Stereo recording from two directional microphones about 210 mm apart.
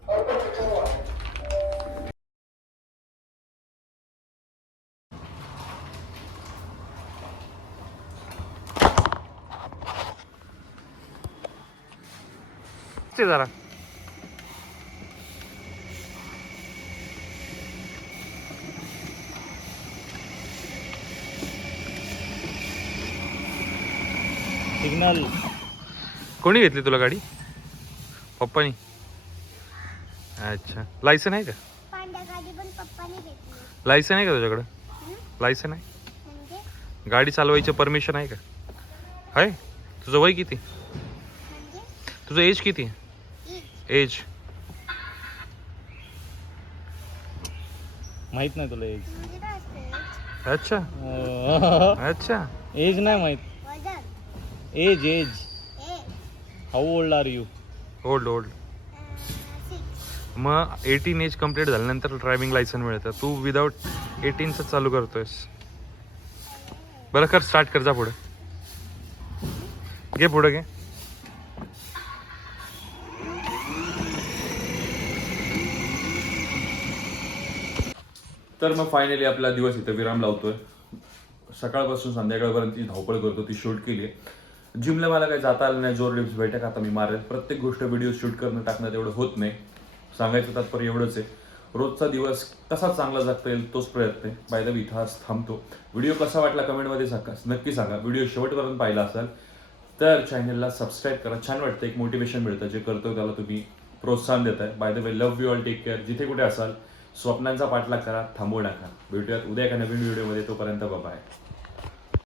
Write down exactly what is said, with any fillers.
Open the door. जरा signal कोणी घेतली तुला गाडी? पप्पानी. अच्छा, लायसन आहे का? गाडी पण पप्पानी घेतली. लायसन आहे का तुझ्याकडे? लायसन आहे? म्हणजे गाडी चालवायची परमिशन आहे का? आहे. तुझं वय किती? तुझं एज किती? एज माहित नाही तुला? एज अच्छा अच्छा एज नाही माहित. Age age how old R you? Old old. मग एटीन एज कंप्लीट झाल्यानंतर ड्रायव्हिंग लायसन मिळतं. तू विदाउट एटीनचं चालू करतोयस. बरं कर, स्टार्ट कर. जा पुढे घे, पुढे घे. तर मग फायनली आपला दिवस इथं विराम लावतोय. सकाळपासून संध्याकाळपर्यंत ती धावपळ करतो, ती शूट केली आहे. जिमला मला काही जाता आलं नाही, जोर लिफ्ट बैठक आता मी मारेल. प्रत्येक गोष्ट व्हिडिओ शूट करणं टाकणं तेवढं होत नाही. सांगायचं तात्पर्य एवढंच आहे, रोजचा दिवस कसा चांगला जगता येईल तोच प्रयत्न आहे. बाय द वे इथं आज थांबतो. व्हिडिओ कसा वाटला कमेंटमध्ये सांगा, नक्की सांगा. व्हिडिओ शेवटपर्यंत पाहिला असाल तर चॅनलला सबस्क्राईब करा. छान वाटतं, एक मोटिवेशन मिळतं. जे करतो त्याला तुम्ही प्रोत्साहन देताय. By the way love you all, take care. जिथे कुठे असाल स्वप्नांचा पाठलाग करा, थांबवू नका. भेटूयात उद्या एका नवीन व्हिडिओमध्ये. तोपर्यंत बाय.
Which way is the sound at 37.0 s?
5° left (ahead or behind).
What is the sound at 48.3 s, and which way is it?
Sheep, 40° left (ahead or behind).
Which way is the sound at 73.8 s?
Centre (ahead or behind).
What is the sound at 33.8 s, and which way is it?
Speech, 10° left (ahead or behind).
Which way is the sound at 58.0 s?
5° left (ahead or behind).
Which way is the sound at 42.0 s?
5° left (ahead or behind).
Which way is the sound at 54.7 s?
40° left (ahead or behind).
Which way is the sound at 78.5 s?
10° left (ahead or behind).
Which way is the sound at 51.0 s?
40° left (ahead or behind).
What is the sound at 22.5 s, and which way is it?
Vehicle, centre (ahead or behind).